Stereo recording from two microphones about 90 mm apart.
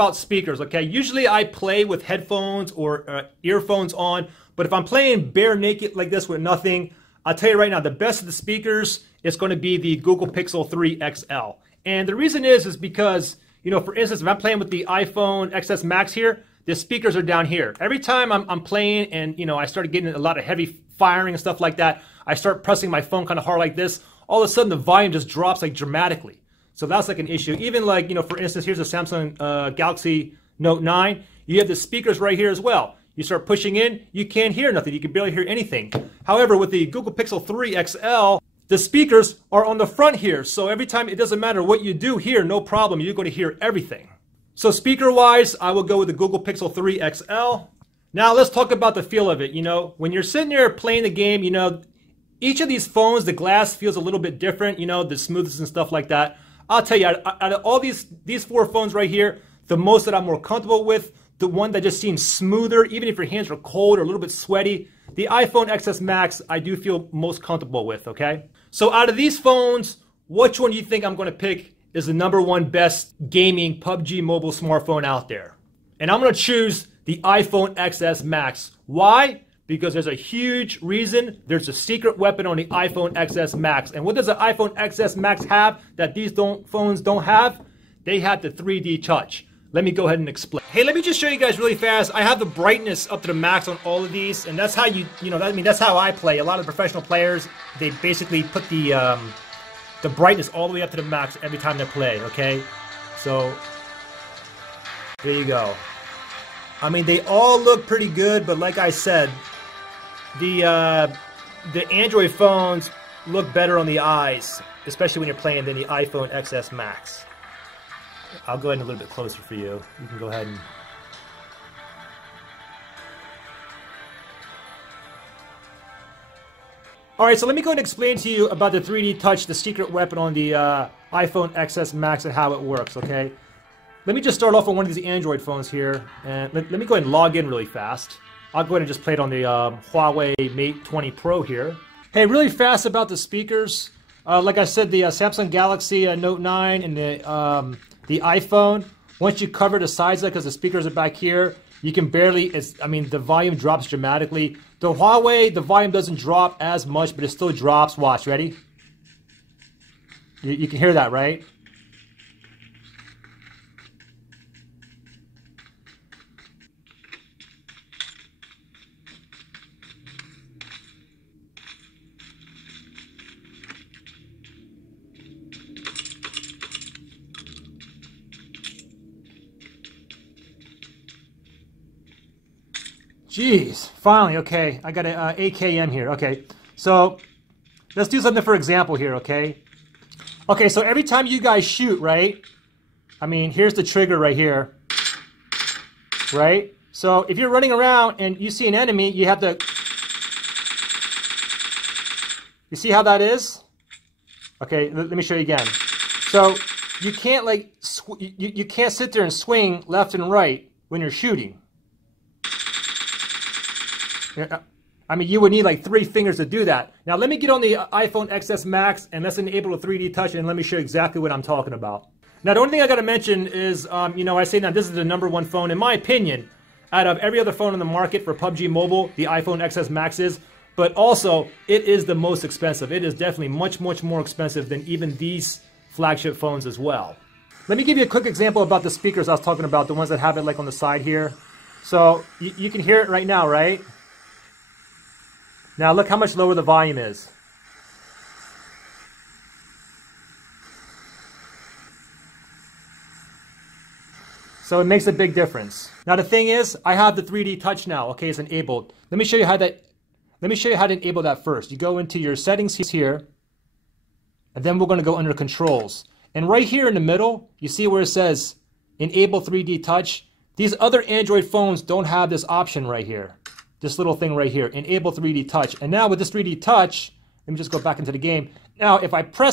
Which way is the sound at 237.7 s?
45° right (ahead or behind).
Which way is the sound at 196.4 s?
50° right (ahead or behind).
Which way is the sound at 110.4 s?
25° right (ahead or behind).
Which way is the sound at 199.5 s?
15° left (ahead or behind).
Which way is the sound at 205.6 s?
10° left (ahead or behind).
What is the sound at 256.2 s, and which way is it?
Speech, 40° right (ahead or behind).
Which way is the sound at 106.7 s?
45° right (ahead or behind).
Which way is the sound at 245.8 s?
30° right (ahead or behind).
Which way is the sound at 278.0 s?
55° right (ahead or behind).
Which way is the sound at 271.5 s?
65° right (ahead or behind).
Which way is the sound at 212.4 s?
10° left (ahead or behind).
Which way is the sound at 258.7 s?
60° right (ahead or behind).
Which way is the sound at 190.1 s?
55° right (ahead or behind).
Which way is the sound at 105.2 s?
35° right (ahead or behind).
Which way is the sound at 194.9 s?
10° left (ahead or behind).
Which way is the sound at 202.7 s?
45° right (ahead or behind).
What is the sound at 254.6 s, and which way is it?
Speech, 40° right (ahead or behind).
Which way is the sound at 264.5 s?
55° right (ahead or behind).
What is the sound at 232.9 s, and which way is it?
Speech, 25° right (ahead or behind).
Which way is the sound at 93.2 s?
5° right (ahead or behind).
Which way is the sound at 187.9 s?
45° right (ahead or behind).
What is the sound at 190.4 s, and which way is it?
Speech, 50° right (ahead or behind).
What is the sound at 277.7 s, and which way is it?
Speech, 40° right (ahead or behind).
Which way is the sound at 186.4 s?
50° right (ahead or behind).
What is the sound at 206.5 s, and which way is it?
Mechanisms, 15° left (ahead or behind).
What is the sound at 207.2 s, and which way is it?
Speech, 45° right (ahead or behind).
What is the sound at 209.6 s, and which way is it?
Speech, 45° right (ahead or behind).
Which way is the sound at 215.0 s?
50° right (ahead or behind).